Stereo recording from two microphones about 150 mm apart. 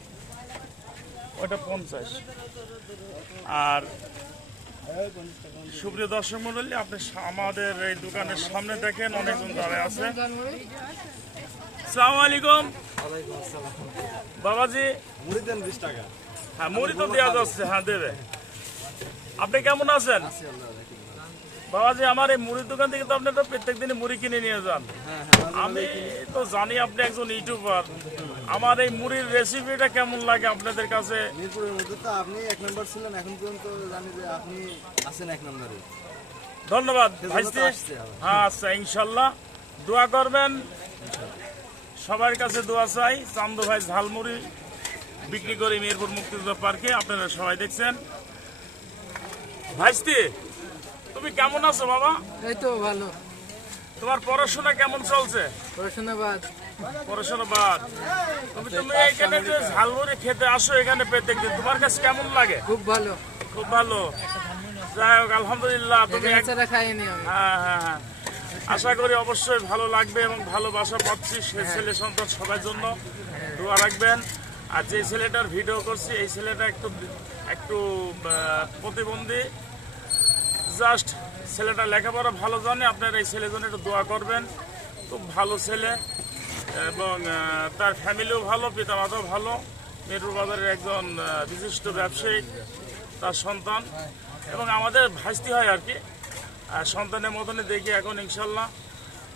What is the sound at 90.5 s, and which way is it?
Speech, 10° left (ahead or behind).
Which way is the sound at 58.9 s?
10° left (ahead or behind).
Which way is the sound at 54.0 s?
5° left (ahead or behind).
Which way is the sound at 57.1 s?
10° left (ahead or behind).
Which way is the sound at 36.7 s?
5° left (ahead or behind).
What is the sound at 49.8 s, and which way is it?
Speech, centre (ahead or behind).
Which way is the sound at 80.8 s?
10° left (ahead or behind).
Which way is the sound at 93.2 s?
10° left (ahead or behind).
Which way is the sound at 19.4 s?
10° left (ahead or behind).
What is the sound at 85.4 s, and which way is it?
Speech, 15° left (ahead or behind).